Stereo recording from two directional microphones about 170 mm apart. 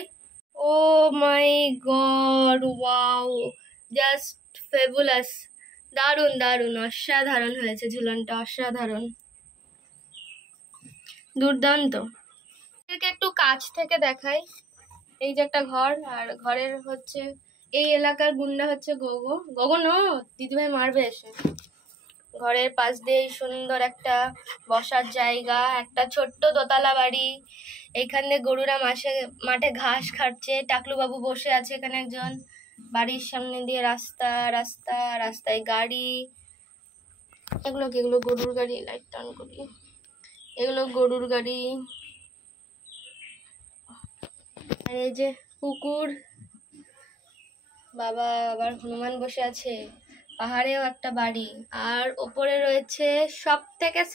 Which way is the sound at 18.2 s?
45° right (ahead or behind).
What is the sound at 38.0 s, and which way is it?
Speech, 15° left (ahead or behind).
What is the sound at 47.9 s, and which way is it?
A woman's voice, centre (ahead or behind).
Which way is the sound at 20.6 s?
15° right (ahead or behind).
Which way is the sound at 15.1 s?
Centre (ahead or behind).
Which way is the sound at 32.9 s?
5° left (ahead or behind).